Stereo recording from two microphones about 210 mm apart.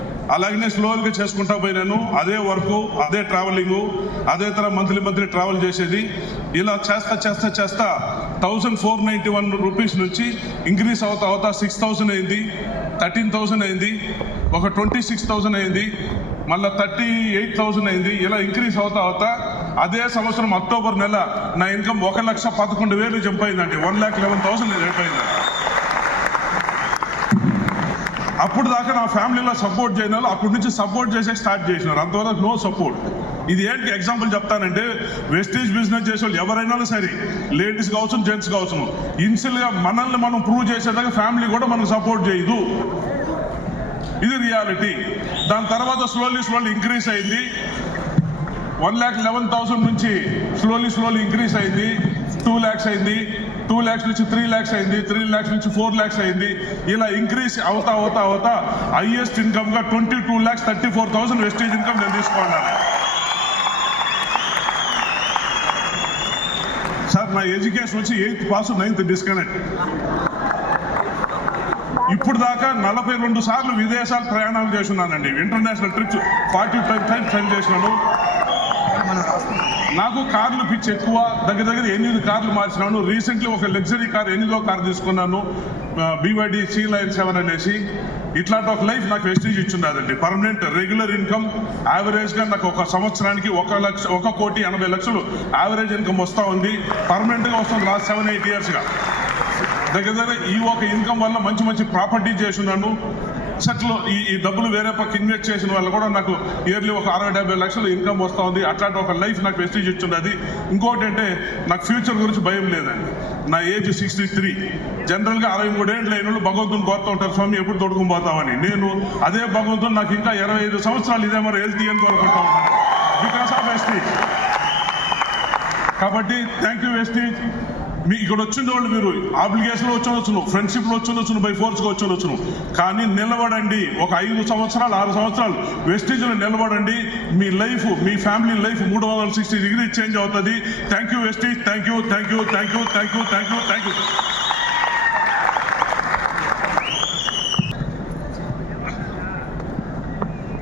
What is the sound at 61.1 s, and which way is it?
A man's voice, 25° right (ahead or behind).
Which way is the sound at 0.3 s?
10° left (ahead or behind).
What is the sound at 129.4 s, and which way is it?
A man's voice, 10° left (ahead or behind).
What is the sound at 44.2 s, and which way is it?
A man's voice, 5° left (ahead or behind).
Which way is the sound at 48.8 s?
5° left (ahead or behind).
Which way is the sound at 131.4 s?
10° left (ahead or behind).